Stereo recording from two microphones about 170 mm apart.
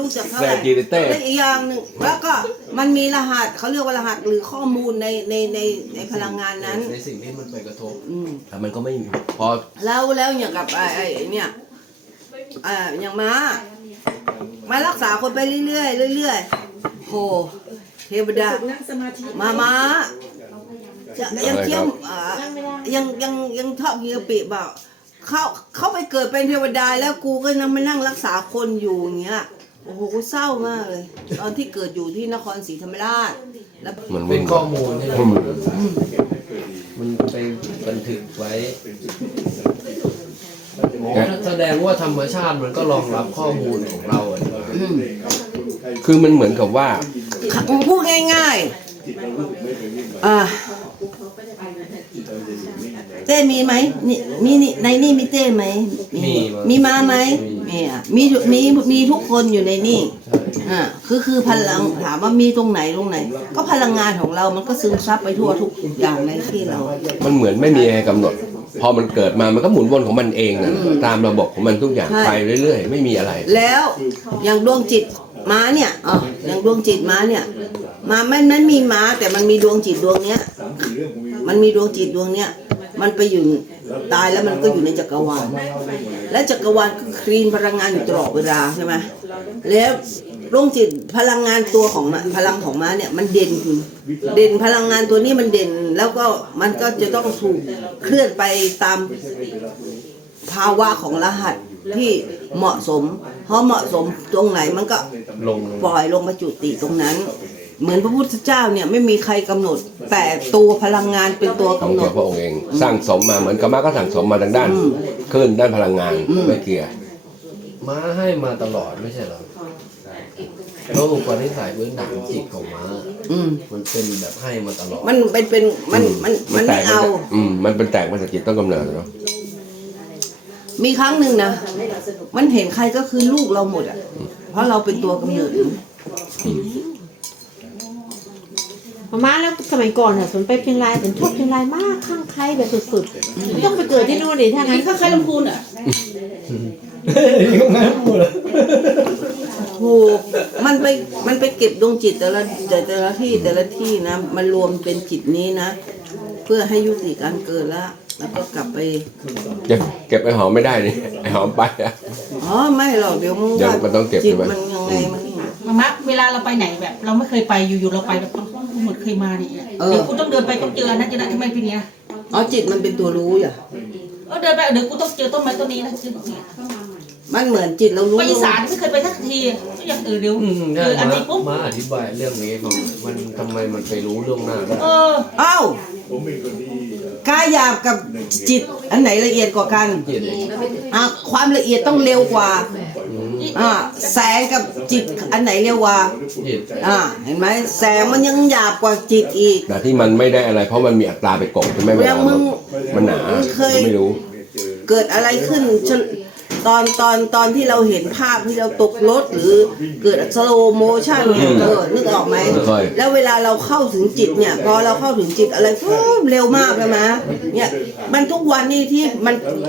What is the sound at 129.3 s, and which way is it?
Cutlery, 15° right (ahead or behind).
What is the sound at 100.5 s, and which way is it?
Speech, 10° right (ahead or behind).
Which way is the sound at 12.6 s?
10° right (ahead or behind).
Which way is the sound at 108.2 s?
10° right (ahead or behind).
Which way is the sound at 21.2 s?
10° right (ahead or behind).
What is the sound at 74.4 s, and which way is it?
A woman's voice, 10° right (ahead or behind).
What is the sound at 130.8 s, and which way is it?
Speech, 10° right (ahead or behind).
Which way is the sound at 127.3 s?
5° left (ahead or behind).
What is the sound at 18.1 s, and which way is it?
A woman's voice, 10° right (ahead or behind).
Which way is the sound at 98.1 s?
10° right (ahead or behind).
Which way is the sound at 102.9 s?
10° right (ahead or behind).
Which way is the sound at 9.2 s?
Centre (ahead or behind).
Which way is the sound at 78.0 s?
10° right (ahead or behind).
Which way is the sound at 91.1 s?
20° right (ahead or behind).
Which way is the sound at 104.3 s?
10° right (ahead or behind).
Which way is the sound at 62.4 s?
10° right (ahead or behind).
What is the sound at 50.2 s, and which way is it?
Speech, 5° right (ahead or behind).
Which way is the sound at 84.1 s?
15° right (ahead or behind).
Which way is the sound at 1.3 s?
10° right (ahead or behind).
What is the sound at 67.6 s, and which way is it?
A man's voice, centre (ahead or behind).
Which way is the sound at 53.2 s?
10° right (ahead or behind).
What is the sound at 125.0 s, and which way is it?
Speech, 15° right (ahead or behind).